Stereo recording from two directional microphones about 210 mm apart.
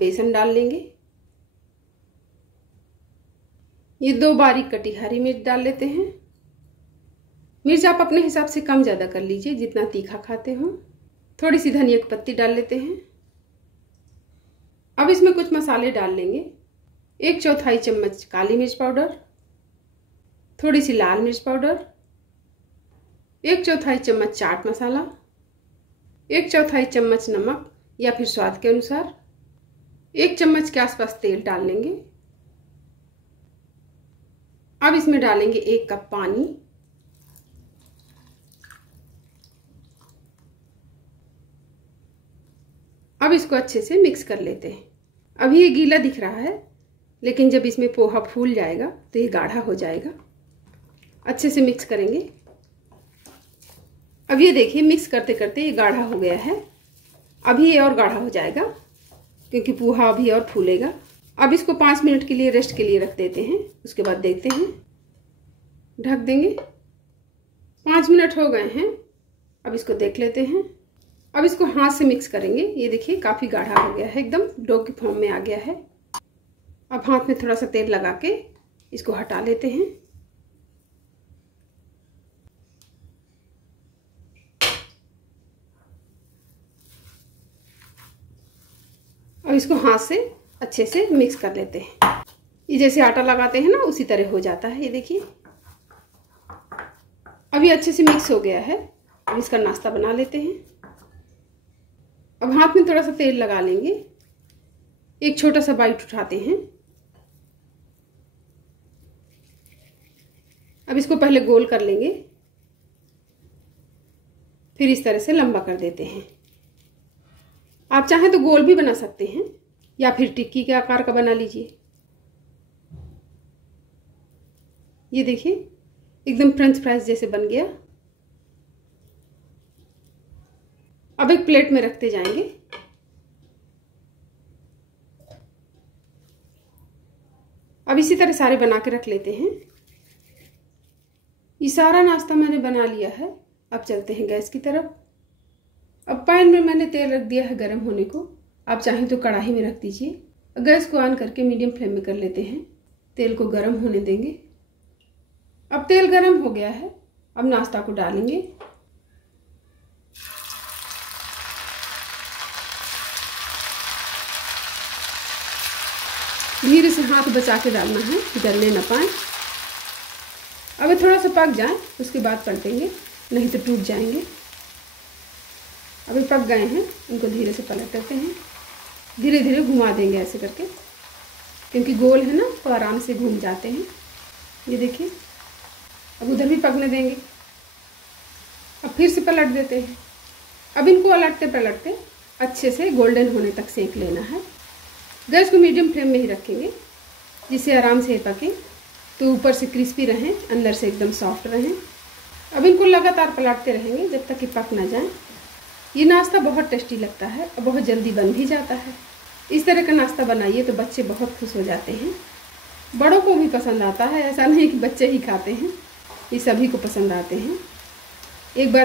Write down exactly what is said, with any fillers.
बेसन डाल लेंगे। ये दो बारीक कटी हरी मिर्च डाल लेते हैं। मिर्च आप अपने हिसाब से कम ज़्यादा कर लीजिए, जितना तीखा खाते हो। थोड़ी सी धनिया की पत्ती डाल लेते हैं। अब इसमें कुछ मसाले डाल लेंगे। एक चौथाई चम्मच काली मिर्च पाउडर, थोड़ी सी लाल मिर्च पाउडर, एक चौथाई चम्मच चाट मसाला, एक चौथाई चम्मच नमक या फिर स्वाद के अनुसार, एक चम्मच के आसपास तेल डाल लेंगे। अब इसमें डालेंगे एक कप पानी। अब इसको अच्छे से मिक्स कर लेते हैं। अभी ये गीला दिख रहा है, लेकिन जब इसमें पोहा फूल जाएगा तो ये गाढ़ा हो जाएगा। अच्छे से मिक्स करेंगे। अब ये देखिए मिक्स करते करते ये गाढ़ा हो गया है। अभी ये और गाढ़ा हो जाएगा क्योंकि पोहा अभी और फूलेगा। अब इसको पाँच मिनट के लिए रेस्ट के लिए रख देते हैं। उसके बाद देखते हैं, ढक देंगे। पाँच मिनट हो गए हैं। अब इसको देख लेते हैं। अब इसको हाथ से मिक्स करेंगे। ये देखिए काफ़ी गाढ़ा हो गया है, एकदम डो की फॉर्म में आ गया है। अब हाथ में थोड़ा सा तेल लगा के इसको हटा लेते हैं। अब इसको हाथ से अच्छे से मिक्स कर लेते हैं। ये जैसे आटा लगाते हैं ना, उसी तरह हो जाता है। ये देखिए अभी अच्छे से मिक्स हो गया है। अब इसका नाश्ता बना लेते हैं। अब हाथ में थोड़ा सा तेल लगा लेंगे। एक छोटा सा बाइट उठाते हैं। अब इसको पहले गोल कर लेंगे, फिर इस तरह से लंबा कर देते हैं। आप चाहें तो गोल भी बना सकते हैं या फिर टिक्की के आकार का बना लीजिए। ये देखिए एकदम फ्रेंच फ्राइज जैसे बन गया। अब एक प्लेट में रखते जाएंगे। अब इसी तरह सारे बना के रख लेते हैं। ये सारा नाश्ता मैंने बना लिया है। अब चलते हैं गैस की तरफ। अब पैन में मैंने तेल रख दिया है गर्म होने को। आप चाहें तो कढ़ाई में रख दीजिए। गैस को ऑन करके मीडियम फ्लेम में कर लेते हैं। तेल को गर्म होने देंगे। अब तेल गर्म हो गया है। अब नाश्ता को डालेंगे। धीरे से हाथ बचा के डालना है, जलने ना पाए। अब थोड़ा सा पक जाए उसके बाद पलटेंगे, नहीं तो टूट जाएंगे। अभी पक गए हैं, इनको धीरे से पलट देते हैं। धीरे धीरे घुमा देंगे ऐसे करके, क्योंकि गोल है ना तो आराम से घूम जाते हैं। ये देखिए अब उधर भी पकने देंगे। अब फिर से पलट देते हैं। अब इनको पलटते पलटते अच्छे से गोल्डन होने तक सेक लेना है। गैस को मीडियम फ्लेम में ही रखेंगे, जिससे आराम से पके, तो ऊपर से क्रिस्पी रहें, अंदर से एकदम सॉफ्ट रहें। अब इनको लगातार पलटते रहेंगे जब तक कि पक ना जाए। ये नाश्ता बहुत टेस्टी लगता है और बहुत जल्दी बन भी जाता है। इस तरह का नाश्ता बनाइए तो बच्चे बहुत खुश हो जाते हैं। बड़ों को भी पसंद आता है, ऐसा नहीं कि बच्चे ही खाते हैं, ये सभी को पसंद आते हैं। एक बार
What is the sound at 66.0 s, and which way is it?
A woman's voice, 50° right (ahead or behind).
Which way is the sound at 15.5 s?
50° right (ahead or behind).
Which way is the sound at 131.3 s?
45° right (ahead or behind).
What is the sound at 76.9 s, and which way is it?
A woman's voice, 50° right (ahead or behind).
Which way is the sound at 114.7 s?
50° right (ahead or behind).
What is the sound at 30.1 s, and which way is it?
A woman's voice, 50° right (ahead or behind).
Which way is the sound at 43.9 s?
50° right (ahead or behind).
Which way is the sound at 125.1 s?
45° right (ahead or behind).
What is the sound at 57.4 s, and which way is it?
Speech, 50° right (ahead or behind).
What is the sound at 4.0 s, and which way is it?
A woman's voice, 50° right (ahead or behind).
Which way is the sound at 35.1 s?
50° right (ahead or behind).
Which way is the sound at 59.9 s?
50° right (ahead or behind).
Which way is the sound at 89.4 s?
50° right (ahead or behind).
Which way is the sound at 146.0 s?
45° right (ahead or behind).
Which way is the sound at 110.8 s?
50° right (ahead or behind).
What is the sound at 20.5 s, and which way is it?
A woman's voice, 50° right (ahead or behind).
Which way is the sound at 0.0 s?
50° right (ahead or behind).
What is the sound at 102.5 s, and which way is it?
A woman's voice, 45° right (ahead or behind).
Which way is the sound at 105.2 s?
50° right (ahead or behind).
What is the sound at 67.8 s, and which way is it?
A woman's voice, 45° right (ahead or behind).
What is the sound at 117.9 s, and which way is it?
A woman's voice, 45° right (ahead or behind).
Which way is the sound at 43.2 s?
50° right (ahead or behind).